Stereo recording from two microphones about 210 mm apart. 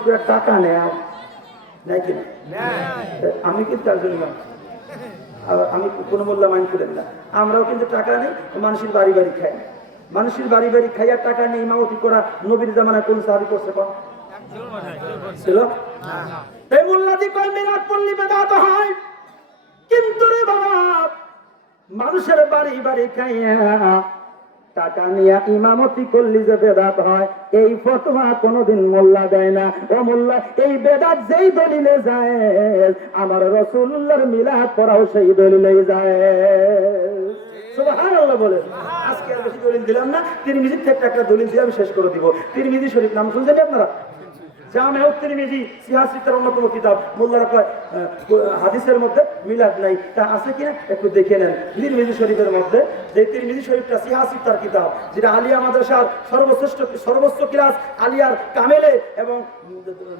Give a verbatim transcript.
টাকা নেয় নাকি আমি কিন্তু তার জন্য আমি কোনো মূল্য মাইন্ড করেন না। আমরাও কিন্তু টাকা নেই, মানুষের বাড়ি বাড়ি খাই, মানুষের বাড়ি বাড়ি খাইয়া টাকা নেই ইমামতি করা নবীর জামানায় কোন সাহাবী করছে কোন ছিল? এই মোল্লাদি কয় মিলাদ পড়লে বেদাত হয়, কিন্তু রে বাবা মানুষের বাড়ি বাড়ি খাইয়া টাকা নিয়ে ইমামতি করলে যে বেদাত হয় এই ফতোয়া কোনদিন মোল্লা দেয় না। ও মোল্লা, এই বেদাত যেই দলিলে যায় আমার রাসূলুল্লাহর মিলাদ পড়াও সেই দলিলেই যায়। সুবহানাল্লাহ বলে। আজকে আর বেশি দলিল দিলাম না, তিরমিজি থেকে একটা দলিল দিয়ে আমি শেষ করে দিব। তিরমিজি শরীফ নাম শুনছেন আপনারা? জামে তিরমিজি সিয়াসিতের অন্যতম কিতাব। মোল্লারা কয় হাদিসের মধ্যে মিলাদ নাই, তা আছে কিনা একটু দেখে নেন। তিরমিজি শরীফের মধ্যে যে তিরমিজি শরীফটা সিয়াসিতার কিতাব, যেটা আলিয়া মাদ্রাসার সর্বশ্রেষ্ঠ সর্বোচ্চ ক্লাস আলিয়ার কামেলে এবং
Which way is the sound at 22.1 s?
Centre (ahead or behind).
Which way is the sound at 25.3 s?
50° left (ahead or behind).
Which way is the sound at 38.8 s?
15° right (ahead or behind).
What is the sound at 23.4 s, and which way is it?
A man's voice, 50° left (ahead or behind).